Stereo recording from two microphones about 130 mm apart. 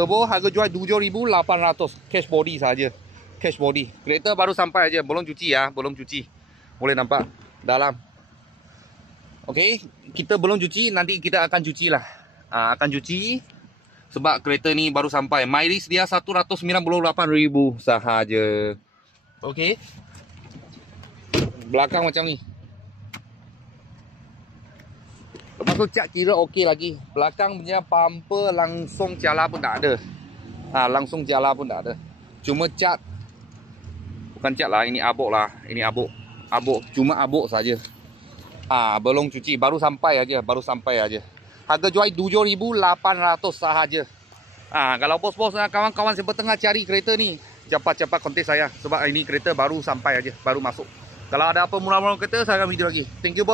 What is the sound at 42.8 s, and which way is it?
A man's voice, 25° right (ahead or behind).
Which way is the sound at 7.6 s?
45° right (ahead or behind).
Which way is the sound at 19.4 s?
45° left (ahead or behind).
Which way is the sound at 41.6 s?
30° right (ahead or behind).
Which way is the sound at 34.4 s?
15° right (ahead or behind).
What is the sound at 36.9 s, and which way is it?
A man's voice, 45° right (ahead or behind).